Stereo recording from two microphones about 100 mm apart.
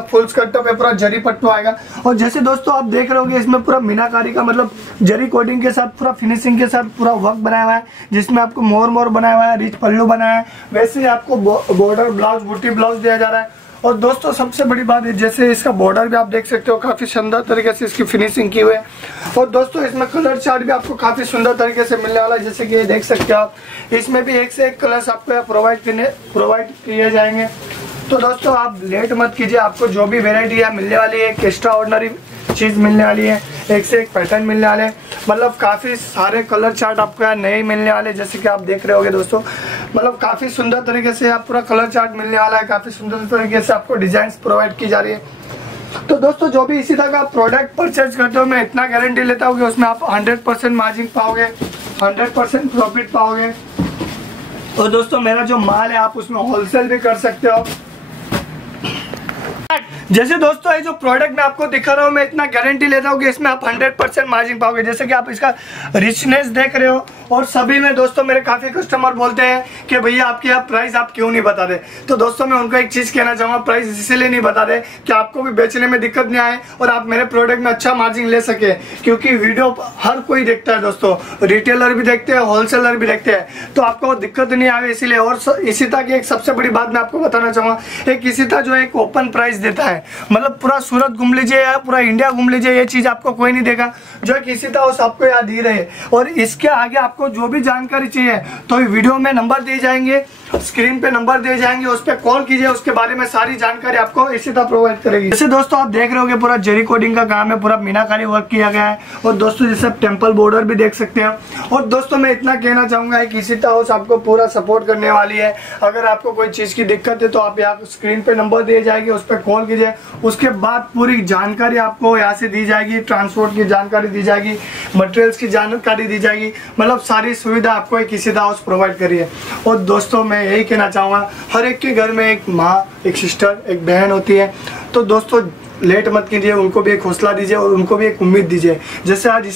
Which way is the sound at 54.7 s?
50° left (ahead or behind).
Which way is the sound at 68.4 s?
15° right (ahead or behind).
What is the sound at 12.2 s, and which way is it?
A man's voice, 45° left (ahead or behind).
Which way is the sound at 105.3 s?
5° right (ahead or behind).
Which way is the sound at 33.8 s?
15° right (ahead or behind).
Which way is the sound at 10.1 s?
15° right (ahead or behind).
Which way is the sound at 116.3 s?
45° left (ahead or behind).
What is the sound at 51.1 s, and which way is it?
Speech, 45° left (ahead or behind).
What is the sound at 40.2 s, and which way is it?
Speech, 55° left (ahead or behind).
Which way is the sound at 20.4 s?
15° right (ahead or behind).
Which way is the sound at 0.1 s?
25° right (ahead or behind).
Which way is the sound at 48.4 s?
Centre (ahead or behind).